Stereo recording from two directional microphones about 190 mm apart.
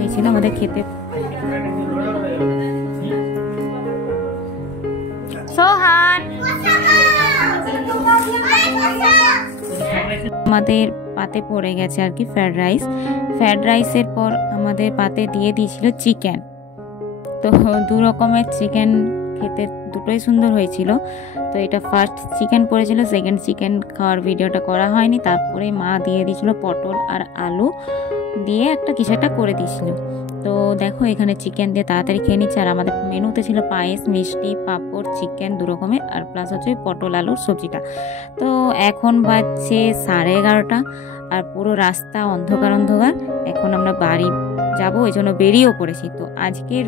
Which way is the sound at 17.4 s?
35° left (ahead or behind).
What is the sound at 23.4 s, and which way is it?
Speech, 40° left (ahead or behind).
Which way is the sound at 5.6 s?
15° left (ahead or behind).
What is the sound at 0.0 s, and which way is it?
Speech, 40° left (ahead or behind).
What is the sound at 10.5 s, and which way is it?
Speech, 40° left (ahead or behind).